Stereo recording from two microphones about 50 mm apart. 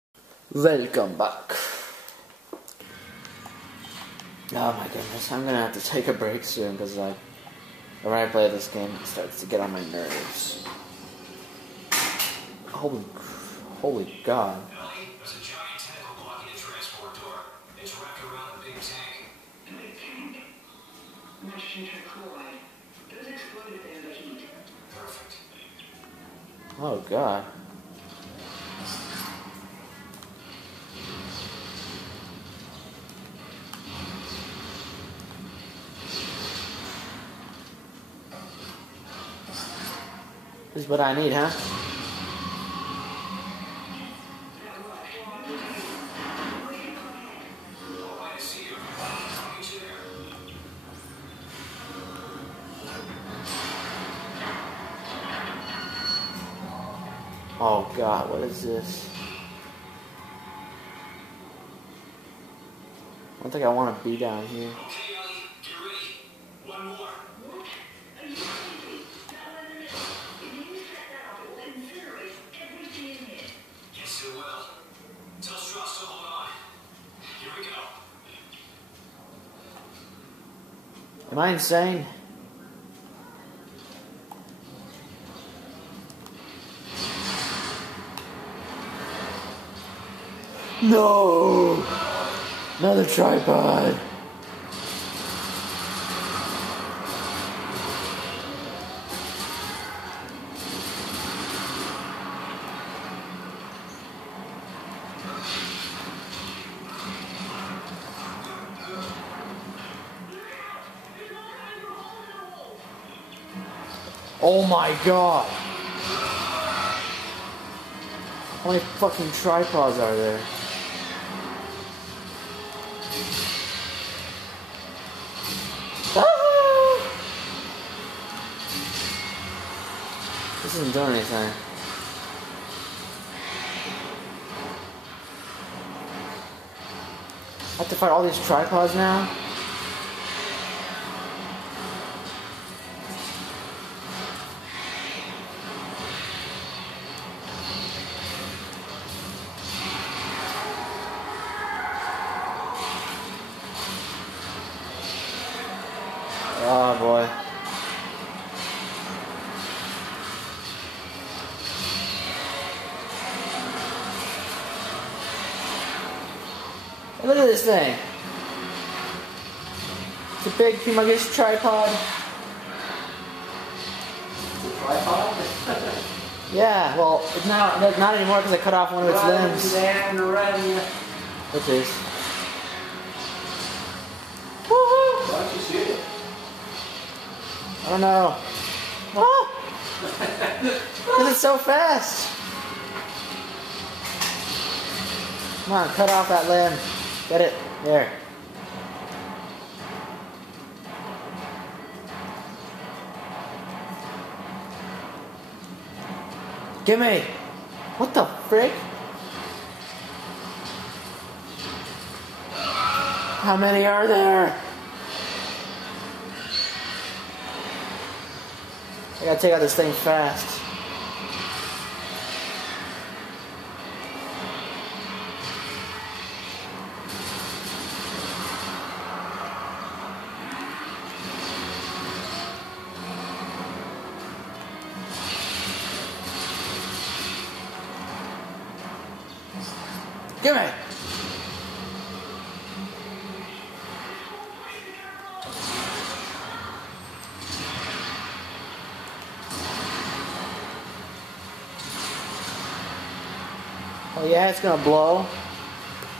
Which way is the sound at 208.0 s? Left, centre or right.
Right.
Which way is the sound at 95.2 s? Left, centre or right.
Centre.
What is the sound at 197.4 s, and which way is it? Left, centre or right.
Speech, right.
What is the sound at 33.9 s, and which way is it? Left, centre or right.
Vehicle, centre.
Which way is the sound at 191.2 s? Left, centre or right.
Right.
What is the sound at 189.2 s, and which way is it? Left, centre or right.
Speech, right.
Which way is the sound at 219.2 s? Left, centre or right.
Right.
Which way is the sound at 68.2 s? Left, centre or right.
Centre.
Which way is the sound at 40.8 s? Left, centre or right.
Right.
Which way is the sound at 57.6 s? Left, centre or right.
Right.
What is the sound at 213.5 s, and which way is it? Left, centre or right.
Speech, right.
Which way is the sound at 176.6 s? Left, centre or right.
Right.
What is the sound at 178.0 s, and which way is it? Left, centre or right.
Speech, right.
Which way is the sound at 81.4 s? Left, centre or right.
Right.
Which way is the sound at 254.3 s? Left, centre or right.
Right.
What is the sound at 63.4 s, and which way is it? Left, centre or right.
Speech, right.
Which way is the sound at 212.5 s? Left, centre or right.
Centre.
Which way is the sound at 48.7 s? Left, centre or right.
Centre.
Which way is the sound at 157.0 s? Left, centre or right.
Right.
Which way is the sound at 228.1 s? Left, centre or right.
Centre.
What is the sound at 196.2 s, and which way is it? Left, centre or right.
Speech, right.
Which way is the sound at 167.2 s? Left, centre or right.
Right.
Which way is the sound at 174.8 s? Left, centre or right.
Centre.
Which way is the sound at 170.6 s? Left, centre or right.
Right.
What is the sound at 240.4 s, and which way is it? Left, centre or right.
Speech, right.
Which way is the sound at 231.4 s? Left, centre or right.
Centre.